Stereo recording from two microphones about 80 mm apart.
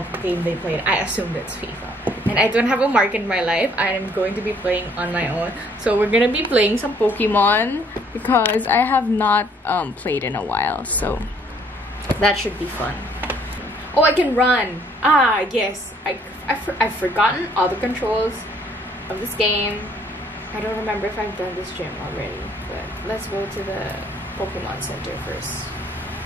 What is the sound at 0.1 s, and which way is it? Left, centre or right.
A woman's voice, right.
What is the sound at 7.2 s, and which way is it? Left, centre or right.
A woman's voice, left.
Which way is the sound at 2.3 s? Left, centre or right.
Centre.